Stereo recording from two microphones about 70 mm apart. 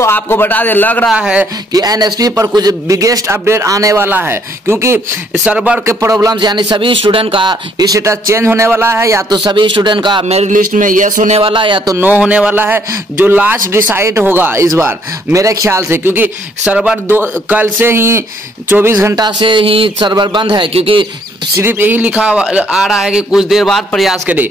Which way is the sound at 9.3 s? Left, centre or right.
Right.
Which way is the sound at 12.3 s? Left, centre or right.
Right.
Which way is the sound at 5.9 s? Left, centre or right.
Right.